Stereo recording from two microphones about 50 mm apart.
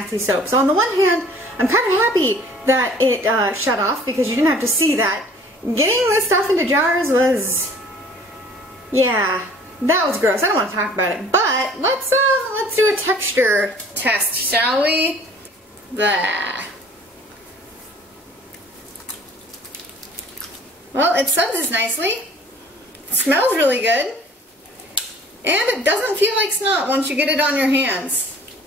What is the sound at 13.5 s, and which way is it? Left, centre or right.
A woman's voice, right.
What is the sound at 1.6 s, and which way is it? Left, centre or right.
A woman's voice, right.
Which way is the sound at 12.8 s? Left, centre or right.
Right.